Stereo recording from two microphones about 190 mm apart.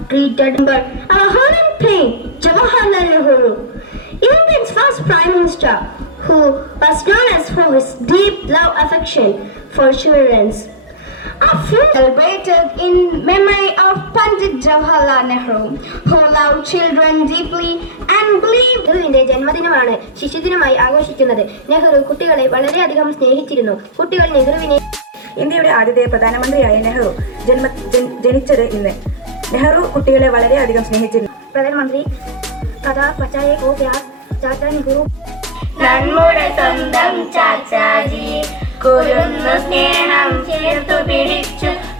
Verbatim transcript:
treated a howling pain, Jawaharlal Nehru, India's first Prime Minister, who was known as for his deep love affection for children. A few celebrated in memory of Pandit Jawaharlal Nehru, who loved children deeply and believed. ഇതിന്റെ ജന്മദിനമാണ് ശിശുദിനമായി ആഘോഷിക്കുന്നത്. നെഹ്റു കുട്ടികളെ വളരെയധികം സ്നേഹിച്ചിരുന്നു. കുട്ടികൾ നെഹ്റുവിനെ ഇന്ത്യയുടെ ആദ്യത്തെ പ്രധാനമന്ത്രിയായ നെഹ്റു ജന്മ ജനിച്ചത് ഇന്ന്. നെഹ്റു കുട്ടികളെ വളരെയധികം സ്നേഹിച്ചിരുന്നു. പ്രധാനമന്ത്രി കഥാ ബച്ചായെ കോ പ്യാർ ചാച്ചാ നെഹ്റു. നമ്മുടെ സ്വന്തം ചാച്ചാജി കുരുന്നു സ്നേഹം ചേർത്തു പിടിച്ചു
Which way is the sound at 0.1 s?
65° left (ahead or behind).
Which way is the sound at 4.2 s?
60° left (ahead or behind).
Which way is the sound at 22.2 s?
65° left (ahead or behind).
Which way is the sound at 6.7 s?
60° left (ahead or behind).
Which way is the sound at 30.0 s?
60° left (ahead or behind).